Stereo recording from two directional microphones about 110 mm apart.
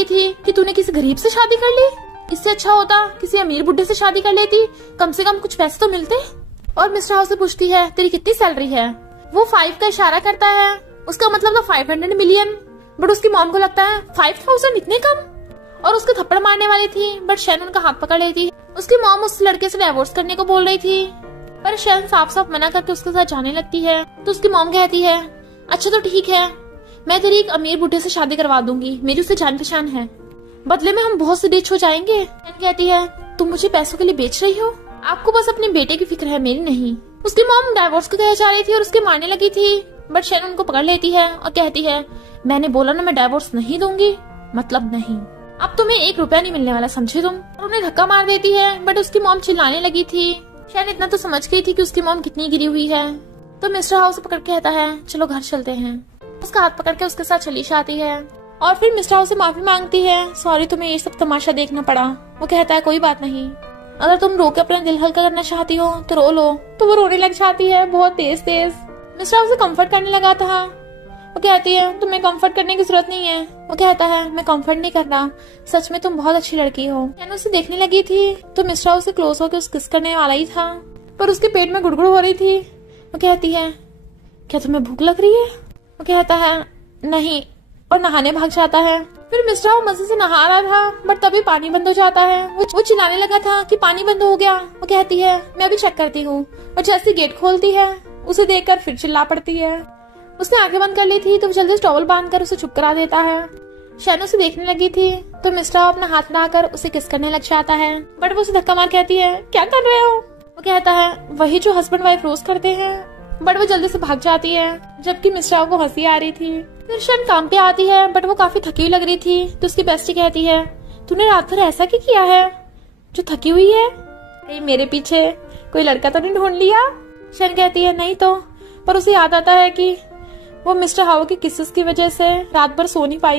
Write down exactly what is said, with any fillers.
थी कि तूने किसी गरीब से शादी कर ली। इससे अच्छा होता किसी अमीर बुड्ढे से शादी कर लेती, कम से कम कुछ पैसे तो मिलते। और मिस्टर हाउस से पूछती है तेरी कितनी सैलरी है। वो फाइव का इशारा करता है, उसका मतलब तो फाइव हंड्रेड मिलियन। बट उसकी मॉम को लगता है फाइव थाउजेंड इतने कम, और उसके थप्पड़ मारने वाली थी बट शैन उनका हाथ पकड़ लेती है। उसकी मॉम उस लड़के से डिवोर्स करने को बोल रही थी पर शैन साफ साफ मना करके उसके साथ जाने लगती है। तो उसकी मॉम कहती है अच्छा तो ठीक है, मैं तेरी एक अमीर बुड्ढे से शादी करवा दूंगी, मेरी उससे जान पहचान है, बदले में हम बहुत से रिच हो जाएंगे। शैन कहती है तुम मुझे पैसों के लिए बेच रही हो, आपको बस अपने बेटे की फिक्र है, मेरी नहीं। उसकी मॉम डाइवोर्स को कह जा रही थी और उसके मारने लगी थी बट शैन उनको पकड़ लेती है और कहती है मैंने बोला ना मैं डाइवोर्स नहीं दूंगी, मतलब नहीं, अब तुम्हें एक रुपया नहीं मिलने वाला, समझे तुम। और उन्हें धक्का मार देती है बट उसकी मॉम चिल्लाने लगी थी। शैन इतना तो समझ गई थी कि उसकी मॉम कितनी गिरी हुई है। तो मिस्टर हाउस पकड़ के कहता है चलो घर चलते हैं। उसका हाथ पकड़ के उसके साथ चली जाती है और फिर मिस्टर हाउस से माफी मांगती है, सॉरी तुम्हें ये सब तमाशा देखना पड़ा। वो कहता है कोई बात नहीं, अगर तुम रो के अपना दिल हल्का करना चाहती हो तो रो लो। तो वो रोने लग जाती है बहुत तेज तेज। मिस्टर हाउस कम्फर्ट करने लगा था। वो कहती है तुम्हें कंफर्ट करने की जरूरत नहीं है। वो कहता है मैं कंफर्ट नहीं कर रहा, सच में तुम बहुत अच्छी लड़की हो। शैन उसे देखने लगी थी तो मिस्टर हाउस से क्लोज होकर उसे किस करने वाला ही था पर उसके पेट में गुड़गुड़ हो रही थी। वो कहती है क्या तुम्हें भूख लग रही है। वो कहता है नहीं और नहाने भाग जाता है। फिर मिस्टर हाउस मजे से नहा रहा था बट तभी पानी बंद हो जाता है। वो, वो चिल्लाने लगा था कि पानी बंद हो गया। वो कहती है मैं अभी चेक करती हूँ और जैसे गेट खोलती है उसे देखकर फिर चिल्ला पड़ती है। उसने आंखें बंद कर ली थी तो जल्दी से टॉवल बांधकर उसे चुप करा देता है। शैन उसे देखने लगी थी तो मिस्टर हाउस अपना हाथ उठाकर उसे किस करने लग जाता है बट वो उसे धक्का मार कहती है क्या कर रहे हो। वो कहता है वही जो हस्बैंड वाइफ रोज करते हैं बट वो जल्दी से भाग जाती है जबकि मिस्टर हाउस को हंसी आ रही थी। फिर शैन काम पे आती है बट वो काफी थकी हुई लग रही थी तो उसकी बेस्टी कहती है तूने रात भर ऐसा क्या किया है जो थकी हुई है, कहीं मेरे पीछे कोई लड़का तो नहीं ढूंढ लिया। शैन कहती है नहीं तो, पर उसे याद आता है कि वो मिस्टर हाउ की किसेस की वजह से रात भर सो नहीं पाई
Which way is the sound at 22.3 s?
45° right (ahead or behind).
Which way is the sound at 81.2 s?
30° right (ahead or behind).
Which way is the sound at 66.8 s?
50° right (ahead or behind).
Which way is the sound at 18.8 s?
30° right (ahead or behind).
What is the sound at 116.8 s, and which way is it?
A woman's voice, 40° right (ahead or behind).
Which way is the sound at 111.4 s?
45° right (ahead or behind).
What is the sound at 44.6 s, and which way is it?
A woman's voice, 45° right (ahead or behind).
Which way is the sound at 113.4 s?
40° right (ahead or behind).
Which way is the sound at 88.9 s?
40° right (ahead or behind).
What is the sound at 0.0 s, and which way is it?
A woman's voice, 35° right (ahead or behind).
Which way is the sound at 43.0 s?
45° right (ahead or behind).